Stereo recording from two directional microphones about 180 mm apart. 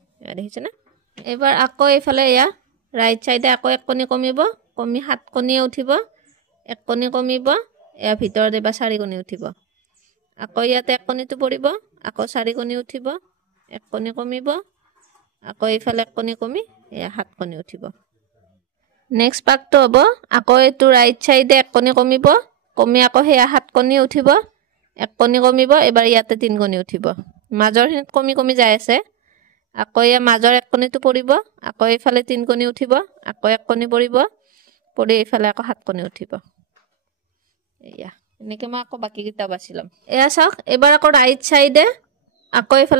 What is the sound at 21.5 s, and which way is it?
Speech, 55° right (ahead or behind).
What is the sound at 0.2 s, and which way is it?
Speech, 40° right (ahead or behind).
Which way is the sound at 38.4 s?
35° right (ahead or behind).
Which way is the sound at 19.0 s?
60° right (ahead or behind).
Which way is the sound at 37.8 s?
50° right (ahead or behind).